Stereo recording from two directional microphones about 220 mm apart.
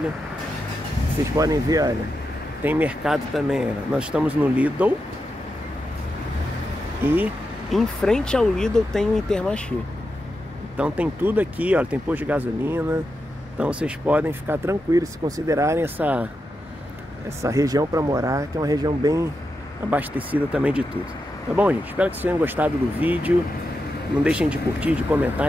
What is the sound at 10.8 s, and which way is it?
Speech, 5° right (ahead or behind).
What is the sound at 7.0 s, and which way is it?
Speech, 10° right (ahead or behind).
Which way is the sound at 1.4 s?
15° right (ahead or behind).